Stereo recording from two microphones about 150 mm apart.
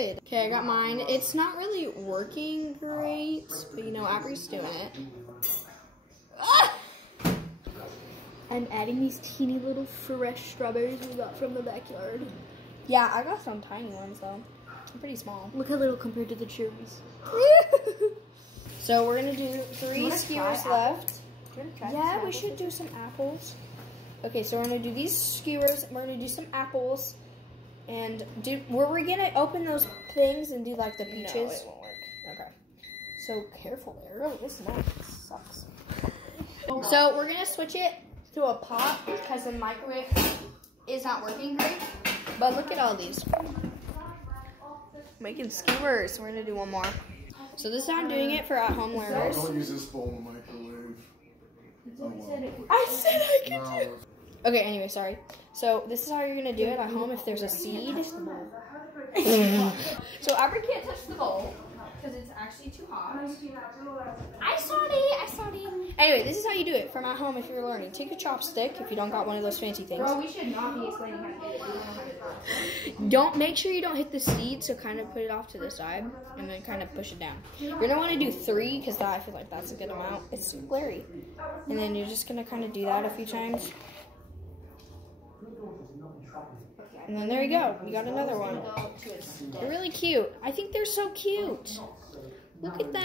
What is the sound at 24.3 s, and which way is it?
A woman's voice, 20° right (ahead or behind).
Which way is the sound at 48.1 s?
45° left (ahead or behind).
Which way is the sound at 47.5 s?
60° left (ahead or behind).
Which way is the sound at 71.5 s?
30° right (ahead or behind).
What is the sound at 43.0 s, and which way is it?
Speech, 35° right (ahead or behind).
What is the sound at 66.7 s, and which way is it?
A woman's voice, 25° right (ahead or behind).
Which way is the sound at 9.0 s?
20° right (ahead or behind).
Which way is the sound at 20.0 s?
20° right (ahead or behind).